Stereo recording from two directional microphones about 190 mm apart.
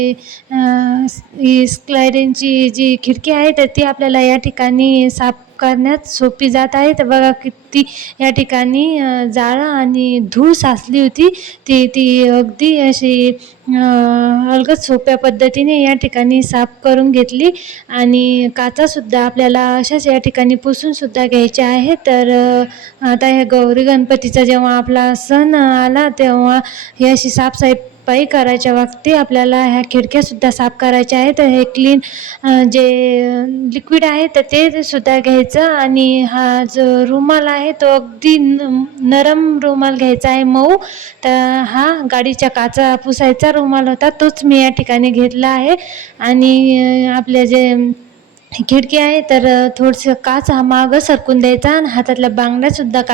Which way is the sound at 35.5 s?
45° right (ahead or behind).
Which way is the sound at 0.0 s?
45° right (ahead or behind).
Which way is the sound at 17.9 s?
40° right (ahead or behind).